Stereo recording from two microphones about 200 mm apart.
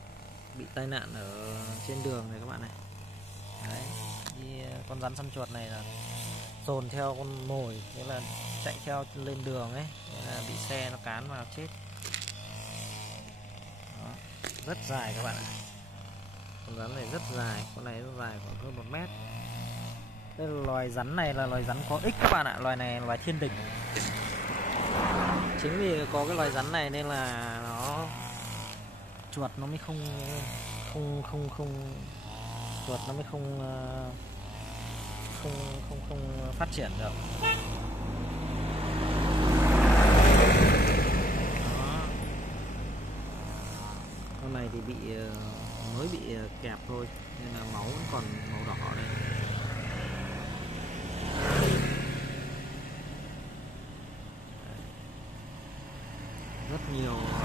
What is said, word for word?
bị tai nạn ở trên đường này các bạn này. Đấy, đi con rắn săn chuột này là dồn theo con mồi, thế là chạy theo lên đường ấy, thế là bị xe nó cán vào chết. Đó, rất dài các bạn ạ. Con rắn này rất dài, con này nó dài khoảng hơn một mét. Đây là loài rắn này là loài rắn có ích các bạn ạ, loài này là loài thiên địch. Chính vì có cái loài rắn này nên là nó chuột nó mới không không không không chuột nó mới không không không không phát triển được. Đó. Con này thì bị mới bị kẹp thôi nên là máu vẫn còn màu đỏ đây. Rất nhiều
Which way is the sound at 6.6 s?
10° right (ahead or behind).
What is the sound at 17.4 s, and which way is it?
Speech, 5° left (ahead or behind).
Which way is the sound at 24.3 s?
40° left (ahead or behind).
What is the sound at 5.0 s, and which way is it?
Speech, 5° right (ahead or behind).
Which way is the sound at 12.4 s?
40° left (ahead or behind).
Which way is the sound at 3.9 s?
35° left (ahead or behind).